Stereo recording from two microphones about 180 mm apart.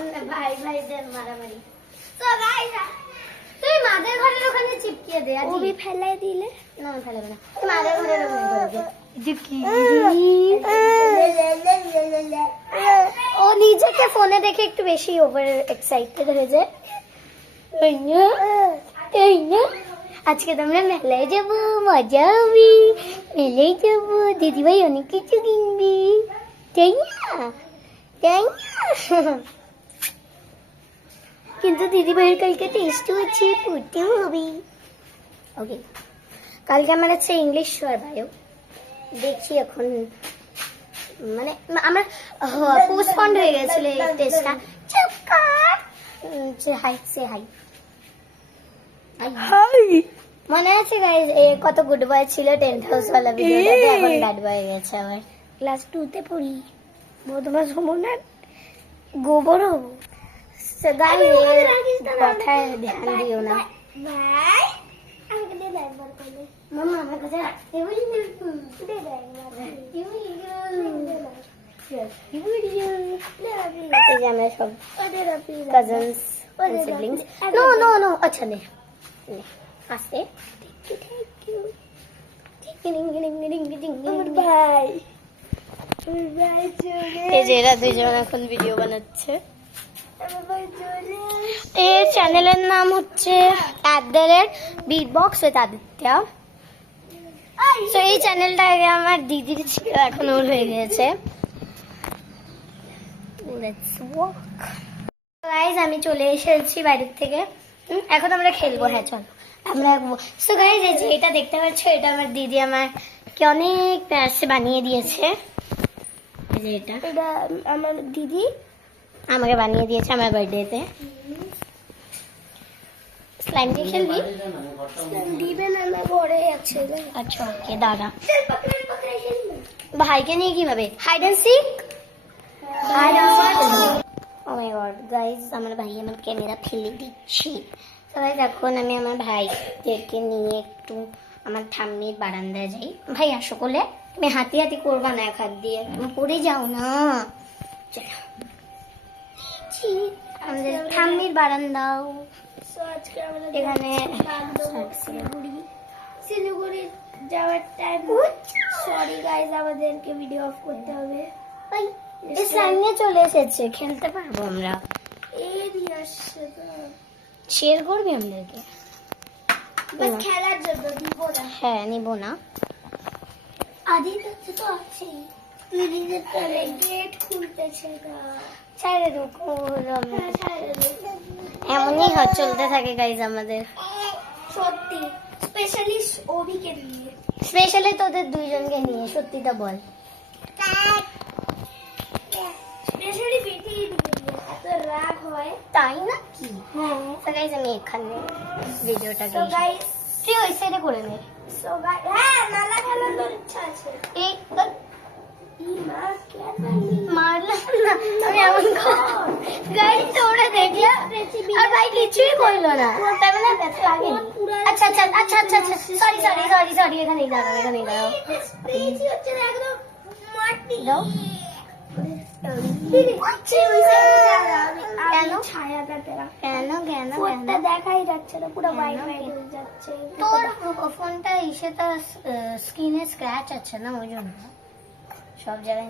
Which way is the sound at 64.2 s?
55° right (ahead or behind).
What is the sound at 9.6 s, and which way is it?
Speech, 10° right (ahead or behind).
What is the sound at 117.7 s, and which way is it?
Speech, 35° left (ahead or behind).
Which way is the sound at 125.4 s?
50° right (ahead or behind).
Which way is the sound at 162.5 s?
25° left (ahead or behind).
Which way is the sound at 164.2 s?
5° right (ahead or behind).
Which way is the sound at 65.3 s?
45° right (ahead or behind).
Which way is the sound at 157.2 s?
45° right (ahead or behind).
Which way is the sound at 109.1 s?
15° left (ahead or behind).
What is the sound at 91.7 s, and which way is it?
Child singing, 10° right (ahead or behind).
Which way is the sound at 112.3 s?
Centre (ahead or behind).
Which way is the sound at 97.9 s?
Centre (ahead or behind).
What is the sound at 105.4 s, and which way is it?
A child's voice, centre (ahead or behind).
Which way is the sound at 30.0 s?
Centre (ahead or behind).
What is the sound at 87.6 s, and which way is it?
Speech, 10° left (ahead or behind).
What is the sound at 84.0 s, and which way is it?
A child's voice, 40° left (ahead or behind).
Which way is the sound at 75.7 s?
Centre (ahead or behind).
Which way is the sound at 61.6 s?
40° right (ahead or behind).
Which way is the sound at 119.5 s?
15° right (ahead or behind).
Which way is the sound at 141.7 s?
15° left (ahead or behind).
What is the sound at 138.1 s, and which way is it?
A woman's voice, 10° left (ahead or behind).